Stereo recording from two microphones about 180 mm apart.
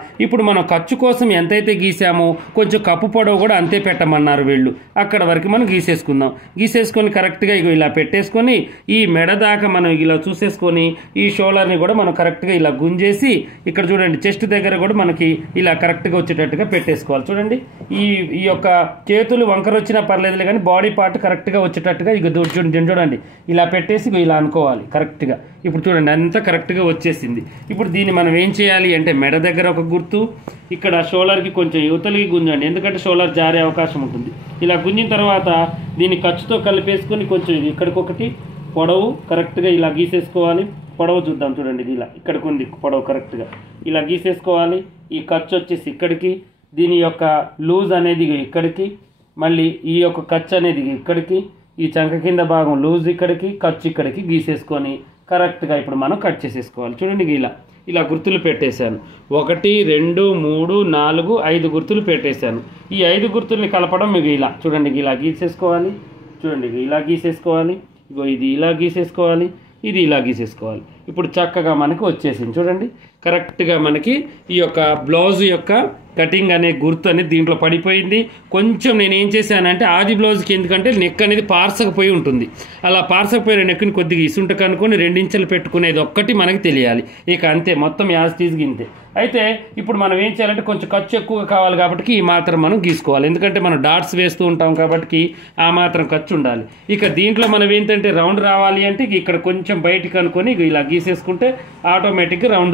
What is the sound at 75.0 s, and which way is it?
Speech, 50° right (ahead or behind).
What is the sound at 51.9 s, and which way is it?
A man's voice, 20° right (ahead or behind).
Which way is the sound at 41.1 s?
30° right (ahead or behind).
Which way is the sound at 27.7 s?
50° right (ahead or behind).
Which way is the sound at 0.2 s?
45° right (ahead or behind).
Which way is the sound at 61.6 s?
30° right (ahead or behind).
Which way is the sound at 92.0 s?
60° right (ahead or behind).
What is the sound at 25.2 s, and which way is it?
Speech, 55° right (ahead or behind).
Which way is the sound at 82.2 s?
55° right (ahead or behind).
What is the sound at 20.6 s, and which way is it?
Speech, 50° right (ahead or behind).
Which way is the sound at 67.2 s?
30° right (ahead or behind).